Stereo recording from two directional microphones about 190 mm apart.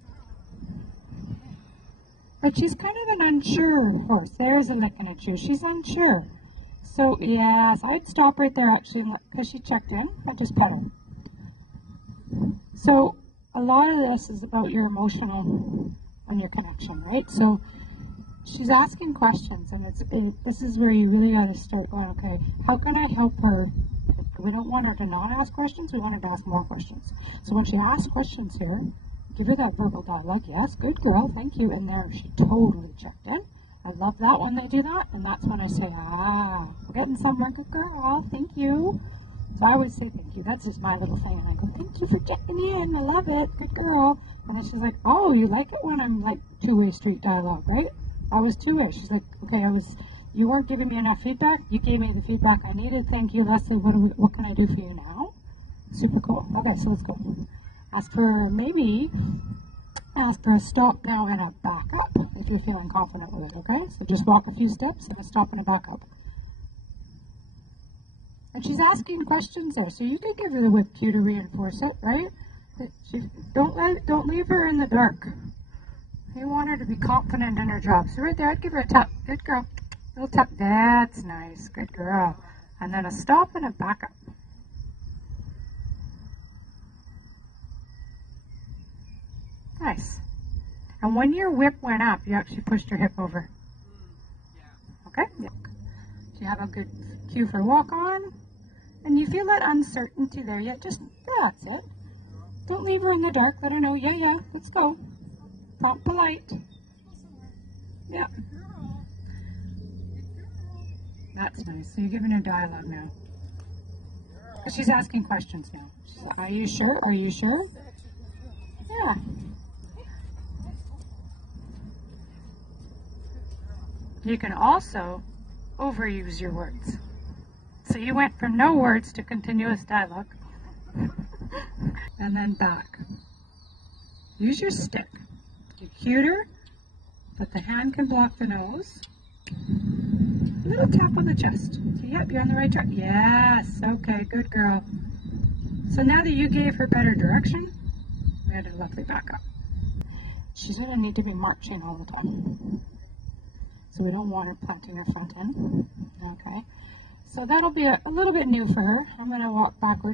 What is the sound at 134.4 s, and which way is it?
Speech, 55° right (ahead or behind).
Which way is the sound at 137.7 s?
50° right (ahead or behind).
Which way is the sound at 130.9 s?
5° right (ahead or behind).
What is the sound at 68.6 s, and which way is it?
Speech, 30° right (ahead or behind).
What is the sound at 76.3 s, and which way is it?
Speech, 15° right (ahead or behind).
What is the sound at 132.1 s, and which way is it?
Speech, 55° right (ahead or behind).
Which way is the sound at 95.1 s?
10° right (ahead or behind).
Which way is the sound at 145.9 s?
55° right (ahead or behind).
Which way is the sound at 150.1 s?
30° right (ahead or behind).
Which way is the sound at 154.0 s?
30° right (ahead or behind).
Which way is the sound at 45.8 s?
30° right (ahead or behind).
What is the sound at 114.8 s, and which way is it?
A woman's voice, 45° right (ahead or behind).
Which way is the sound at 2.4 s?
35° right (ahead or behind).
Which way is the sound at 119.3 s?
Centre (ahead or behind).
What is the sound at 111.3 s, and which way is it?
Speech, 50° right (ahead or behind).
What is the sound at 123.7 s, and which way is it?
A woman's voice, centre (ahead or behind).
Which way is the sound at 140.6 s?
50° right (ahead or behind).